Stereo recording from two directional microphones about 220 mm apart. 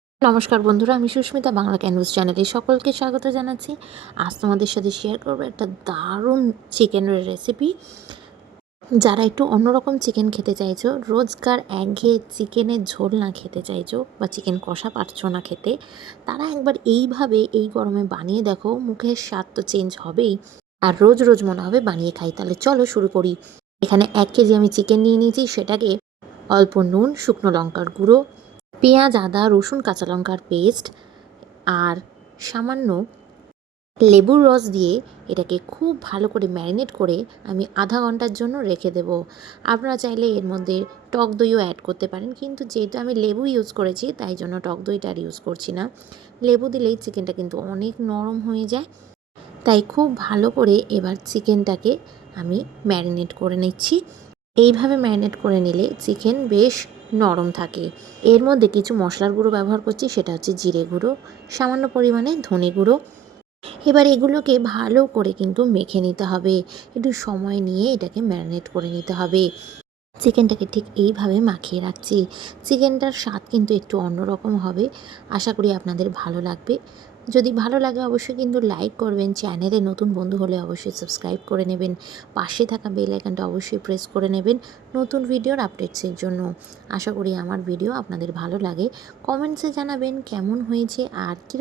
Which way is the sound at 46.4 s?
20° right (ahead or behind).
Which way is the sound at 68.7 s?
15° right (ahead or behind).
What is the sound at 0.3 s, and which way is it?
A woman's voice, 25° right (ahead or behind).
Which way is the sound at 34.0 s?
30° right (ahead or behind).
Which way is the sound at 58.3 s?
20° right (ahead or behind).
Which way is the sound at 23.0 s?
15° right (ahead or behind).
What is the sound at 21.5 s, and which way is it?
A woman's voice, 20° right (ahead or behind).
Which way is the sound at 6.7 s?
25° right (ahead or behind).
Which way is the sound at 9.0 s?
20° right (ahead or behind).